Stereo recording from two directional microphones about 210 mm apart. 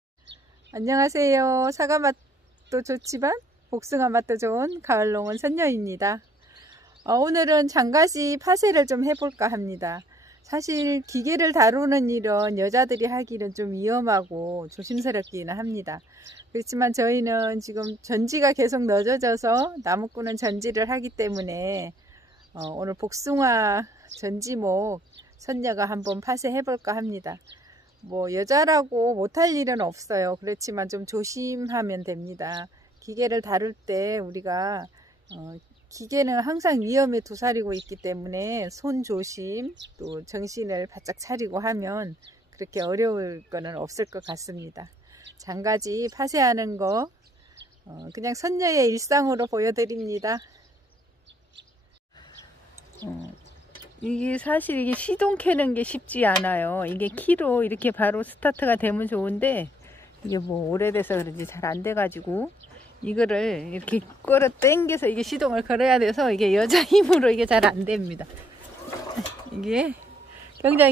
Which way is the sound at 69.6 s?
5° right (ahead or behind).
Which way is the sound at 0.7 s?
15° right (ahead or behind).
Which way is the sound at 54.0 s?
5° left (ahead or behind).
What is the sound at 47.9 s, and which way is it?
Speech, 20° right (ahead or behind).